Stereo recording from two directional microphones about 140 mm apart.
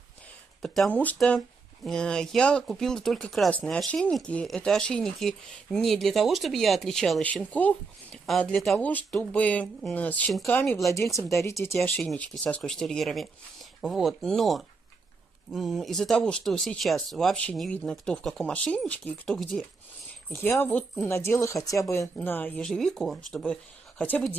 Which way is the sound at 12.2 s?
10° left (ahead or behind).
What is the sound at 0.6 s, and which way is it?
Speech, 5° left (ahead or behind).